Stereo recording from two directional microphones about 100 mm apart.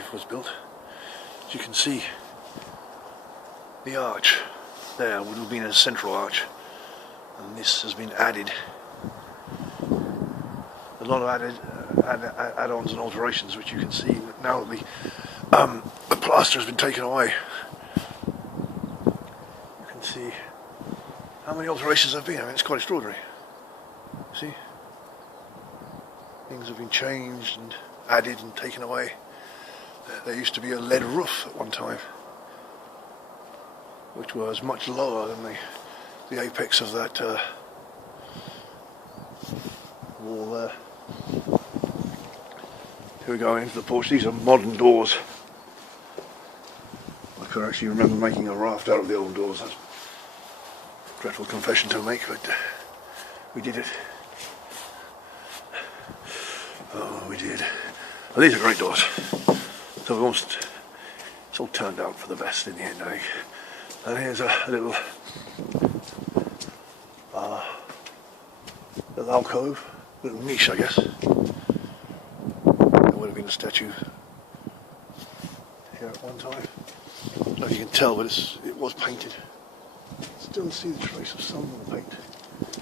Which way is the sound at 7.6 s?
Centre (ahead or behind).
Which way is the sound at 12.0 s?
5° right (ahead or behind).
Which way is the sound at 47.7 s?
30° right (ahead or behind).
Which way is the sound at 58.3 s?
20° right (ahead or behind).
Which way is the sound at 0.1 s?
10° right (ahead or behind).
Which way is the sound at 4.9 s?
10° left (ahead or behind).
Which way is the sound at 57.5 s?
35° right (ahead or behind).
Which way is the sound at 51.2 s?
25° right (ahead or behind).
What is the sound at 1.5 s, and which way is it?
Speech, 5° right (ahead or behind).